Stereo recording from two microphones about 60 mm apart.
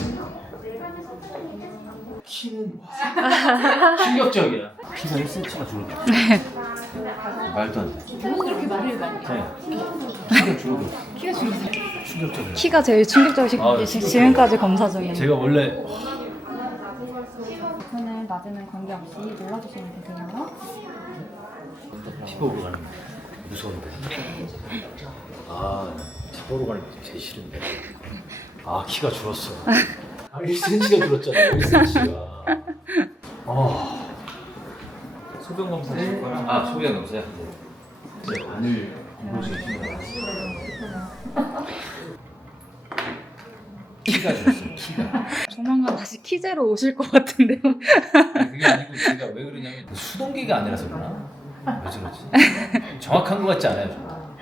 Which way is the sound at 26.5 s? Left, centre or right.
Centre.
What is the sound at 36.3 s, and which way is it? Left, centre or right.
A man's voice, centre.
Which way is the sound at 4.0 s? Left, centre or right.
Centre.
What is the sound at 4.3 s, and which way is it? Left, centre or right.
Speech, centre.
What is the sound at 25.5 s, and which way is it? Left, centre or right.
Speech, centre.